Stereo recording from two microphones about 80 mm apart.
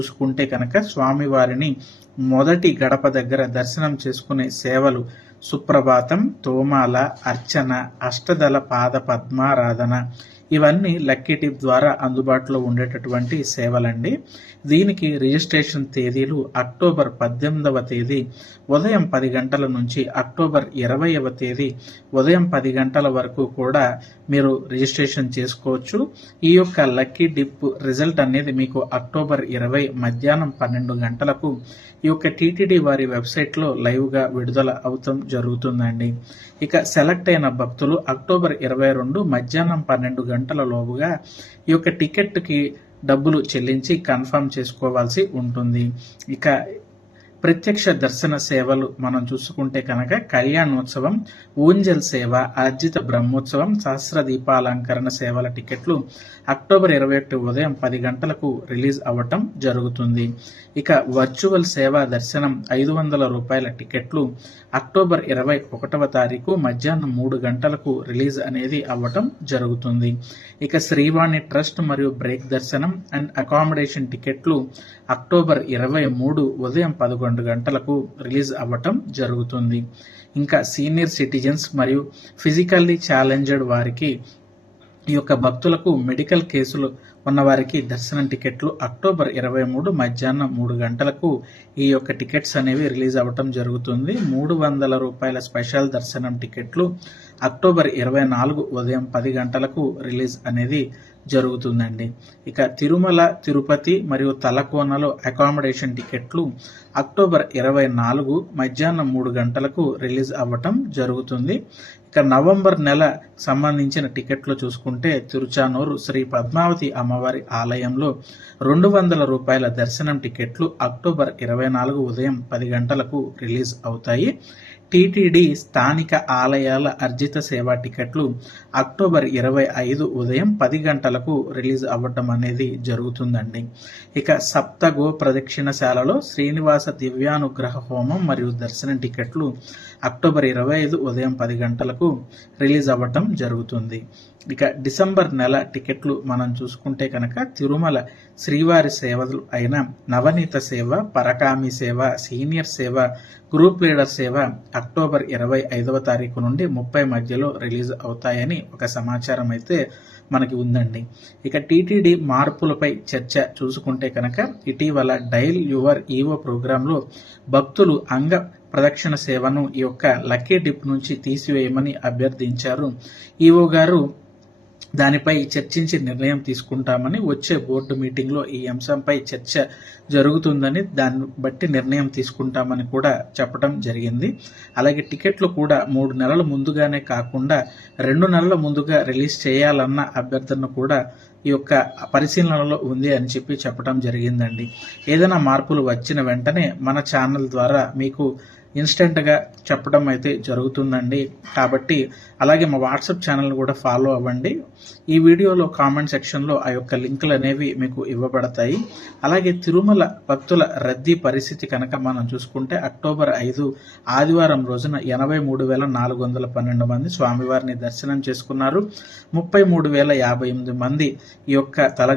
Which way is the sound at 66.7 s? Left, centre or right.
Right.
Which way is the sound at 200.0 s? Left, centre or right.
Right.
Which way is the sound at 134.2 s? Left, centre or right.
Right.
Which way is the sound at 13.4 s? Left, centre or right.
Right.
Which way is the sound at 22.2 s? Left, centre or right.
Right.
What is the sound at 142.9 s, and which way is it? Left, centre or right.
Speech, right.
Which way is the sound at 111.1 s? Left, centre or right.
Right.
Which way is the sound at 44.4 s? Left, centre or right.
Right.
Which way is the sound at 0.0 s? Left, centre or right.
Right.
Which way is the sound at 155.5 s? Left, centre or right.
Right.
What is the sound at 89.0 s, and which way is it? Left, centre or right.
Speech, right.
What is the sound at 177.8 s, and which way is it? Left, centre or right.
Speech, right.